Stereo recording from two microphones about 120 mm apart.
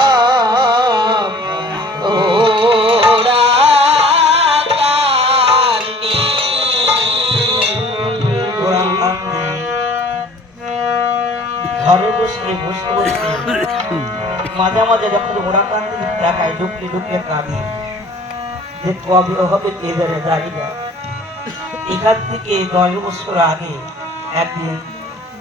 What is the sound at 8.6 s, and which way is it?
Music, 25° right (ahead or behind).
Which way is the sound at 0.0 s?
40° right (ahead or behind).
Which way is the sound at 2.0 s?
45° right (ahead or behind).